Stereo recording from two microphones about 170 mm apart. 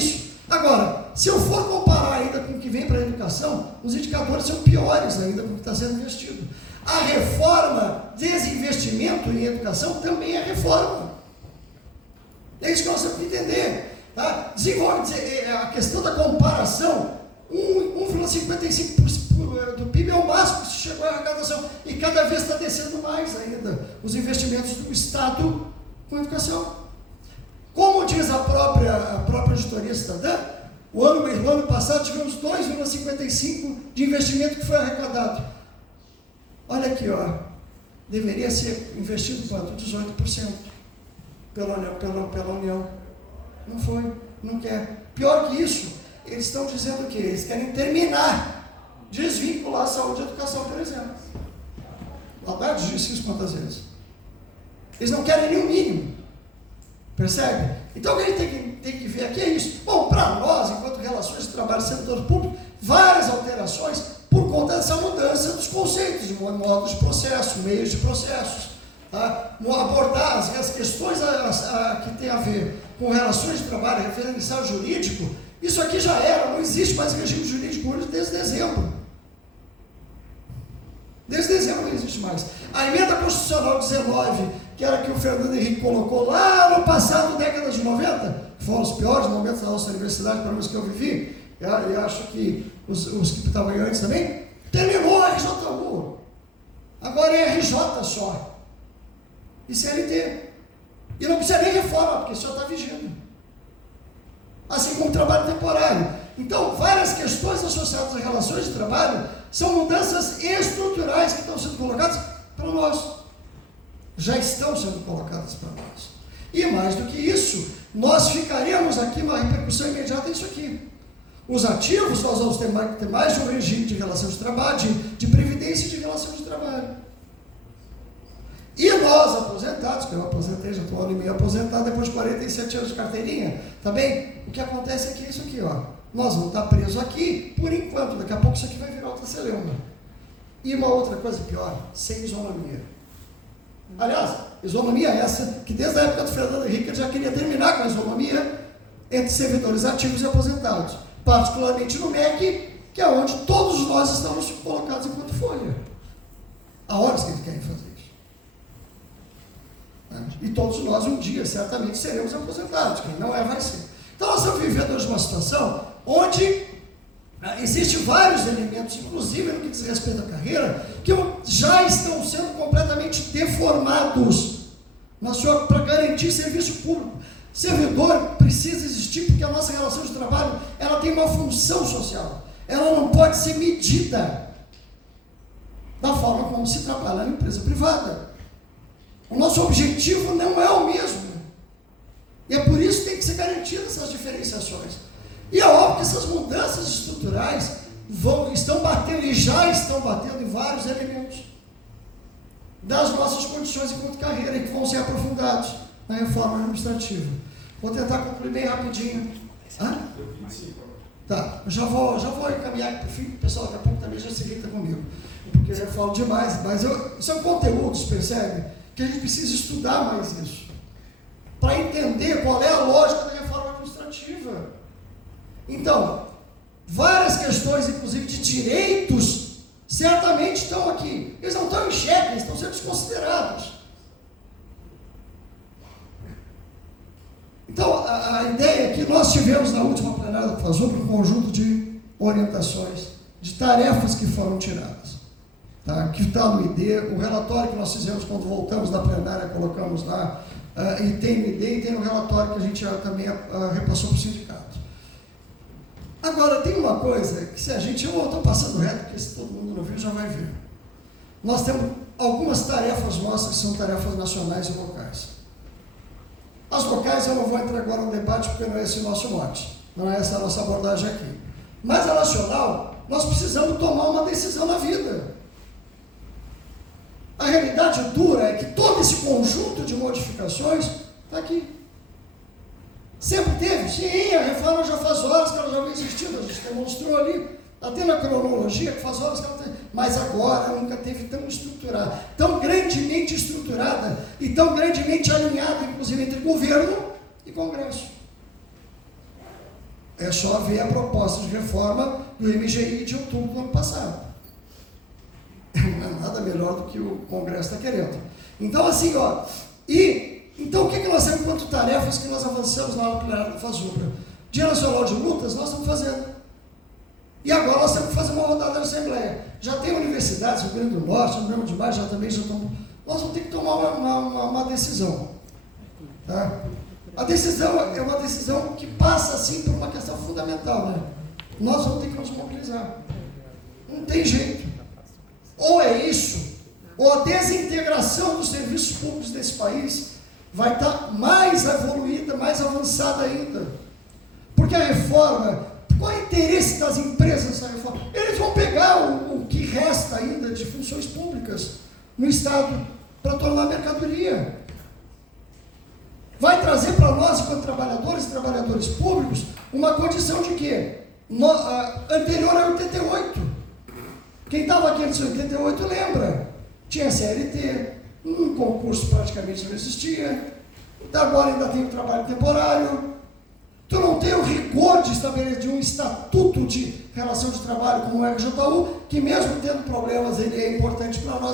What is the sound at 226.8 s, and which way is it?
A man's voice, 75° right (ahead or behind).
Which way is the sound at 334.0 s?
75° right (ahead or behind).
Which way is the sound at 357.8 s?
75° right (ahead or behind).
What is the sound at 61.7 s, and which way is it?
Speech, 75° right (ahead or behind).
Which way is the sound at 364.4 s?
75° right (ahead or behind).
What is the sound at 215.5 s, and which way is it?
Heart sounds, 75° right (ahead or behind).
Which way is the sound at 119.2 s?
75° right (ahead or behind).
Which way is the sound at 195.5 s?
75° right (ahead or behind).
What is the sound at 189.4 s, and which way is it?
Speech, 75° right (ahead or behind).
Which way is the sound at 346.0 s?
75° right (ahead or behind).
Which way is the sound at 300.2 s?
75° right (ahead or behind).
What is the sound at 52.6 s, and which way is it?
Speech, 75° right (ahead or behind).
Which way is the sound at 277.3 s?
75° right (ahead or behind).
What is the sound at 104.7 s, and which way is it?
Speech, 75° right (ahead or behind).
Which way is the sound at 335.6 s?
75° right (ahead or behind).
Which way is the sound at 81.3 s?
75° right (ahead or behind).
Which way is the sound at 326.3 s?
75° right (ahead or behind).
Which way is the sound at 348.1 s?
75° right (ahead or behind).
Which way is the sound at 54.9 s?
75° right (ahead or behind).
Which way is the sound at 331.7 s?
75° right (ahead or behind).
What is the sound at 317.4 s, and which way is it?
Music, 75° right (ahead or behind).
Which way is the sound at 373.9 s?
75° right (ahead or behind).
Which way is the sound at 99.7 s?
75° right (ahead or behind).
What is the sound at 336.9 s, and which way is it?
Speech, 75° right (ahead or behind).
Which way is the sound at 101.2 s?
75° right (ahead or behind).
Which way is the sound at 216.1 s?
75° right (ahead or behind).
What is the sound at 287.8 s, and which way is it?
A man's voice, 75° right (ahead or behind).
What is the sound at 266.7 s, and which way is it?
A woman's voice, 75° right (ahead or behind).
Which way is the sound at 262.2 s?
80° right.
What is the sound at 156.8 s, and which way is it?
A woman's voice, 75° right (ahead or behind).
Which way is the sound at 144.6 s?
75° right (ahead or behind).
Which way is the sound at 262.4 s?
75° right (ahead or behind).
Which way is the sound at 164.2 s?
75° right (ahead or behind).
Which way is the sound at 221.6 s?
75° right (ahead or behind).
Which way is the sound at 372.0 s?
75° right (ahead or behind).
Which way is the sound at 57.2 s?
75° right (ahead or behind).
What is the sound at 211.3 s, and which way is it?
A man's voice, 75° right (ahead or behind).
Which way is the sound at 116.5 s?
75° right (ahead or behind).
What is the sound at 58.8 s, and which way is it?
Speech, 75° right (ahead or behind).